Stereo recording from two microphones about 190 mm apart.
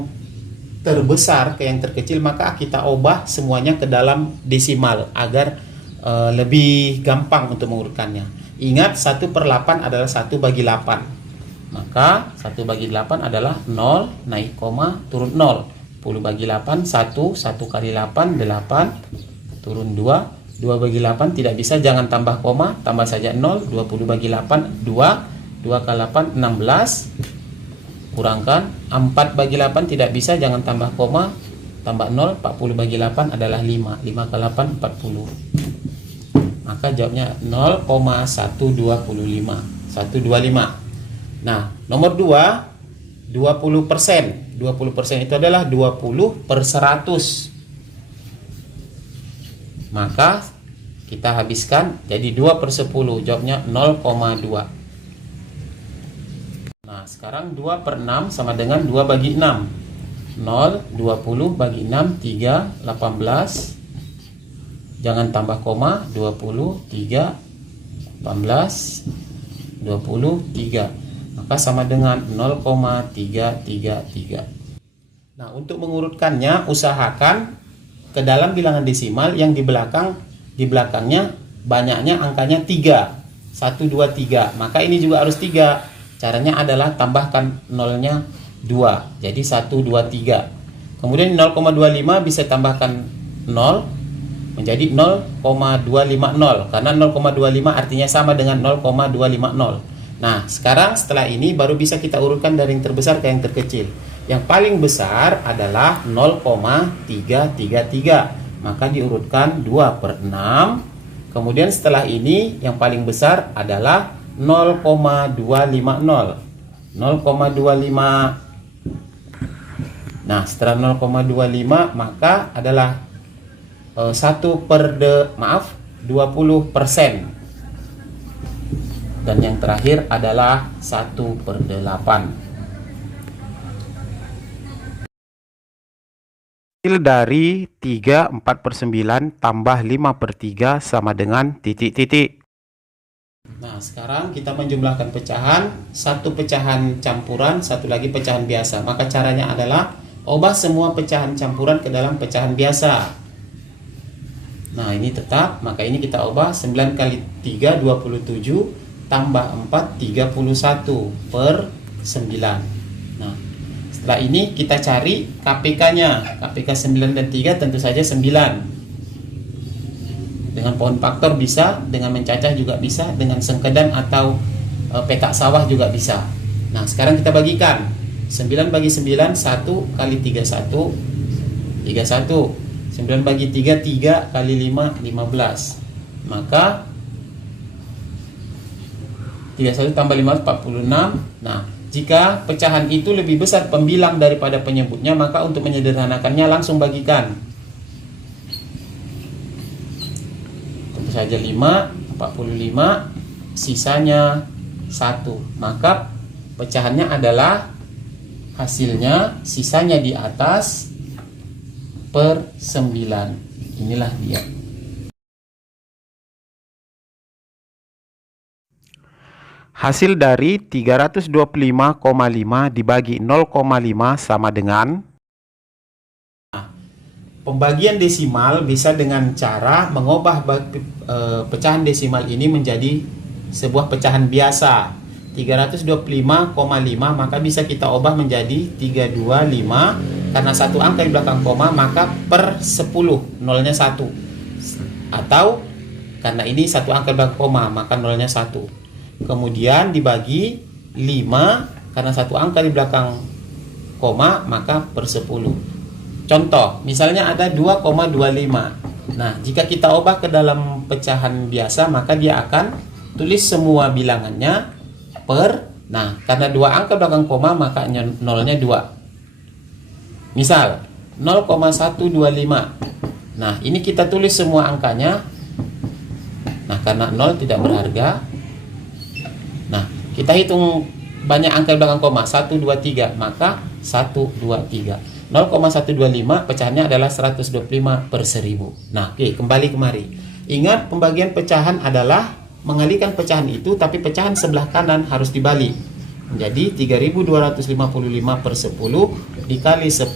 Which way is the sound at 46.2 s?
35° right (ahead or behind).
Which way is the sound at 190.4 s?
25° right (ahead or behind).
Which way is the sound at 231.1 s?
20° right (ahead or behind).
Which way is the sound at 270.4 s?
30° right (ahead or behind).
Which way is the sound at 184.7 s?
20° right (ahead or behind).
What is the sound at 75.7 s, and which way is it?
Speech, 35° right (ahead or behind).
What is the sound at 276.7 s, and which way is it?
A man's voice, 30° right (ahead or behind).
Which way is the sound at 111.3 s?
40° right (ahead or behind).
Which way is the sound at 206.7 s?
35° right (ahead or behind).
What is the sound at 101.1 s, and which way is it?
Speech, 40° right (ahead or behind).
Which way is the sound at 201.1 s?
30° right (ahead or behind).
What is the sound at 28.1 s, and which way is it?
Speech, 35° right (ahead or behind).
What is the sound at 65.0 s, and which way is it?
Speech, 30° right (ahead or behind).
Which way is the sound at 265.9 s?
35° right (ahead or behind).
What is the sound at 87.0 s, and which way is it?
Speech, 25° right (ahead or behind).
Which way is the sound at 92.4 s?
35° right (ahead or behind).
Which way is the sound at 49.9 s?
35° right (ahead or behind).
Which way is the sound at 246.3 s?
40° right (ahead or behind).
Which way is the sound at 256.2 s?
35° right (ahead or behind).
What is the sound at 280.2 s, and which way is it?
Speech, 30° right (ahead or behind).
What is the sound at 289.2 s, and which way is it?
Speech, 45° right (ahead or behind).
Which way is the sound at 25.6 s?
35° right (ahead or behind).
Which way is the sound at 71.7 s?
35° right (ahead or behind).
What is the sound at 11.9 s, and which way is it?
Speech, 30° right (ahead or behind).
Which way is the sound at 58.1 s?
30° right (ahead or behind).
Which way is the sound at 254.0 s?
35° right (ahead or behind).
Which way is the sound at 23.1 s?
35° right (ahead or behind).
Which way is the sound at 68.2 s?
30° right (ahead or behind).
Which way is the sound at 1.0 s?
45° right (ahead or behind).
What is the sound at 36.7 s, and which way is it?
Speech, 35° right (ahead or behind).